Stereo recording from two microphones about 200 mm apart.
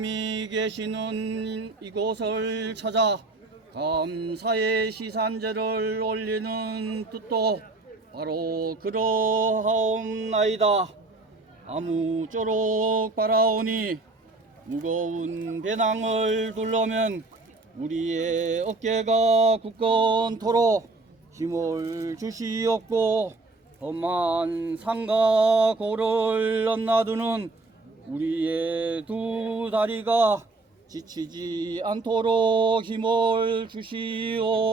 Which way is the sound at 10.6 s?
35° right (ahead or behind).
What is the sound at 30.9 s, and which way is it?
Speech, 20° right (ahead or behind).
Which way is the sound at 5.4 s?
55° right (ahead or behind).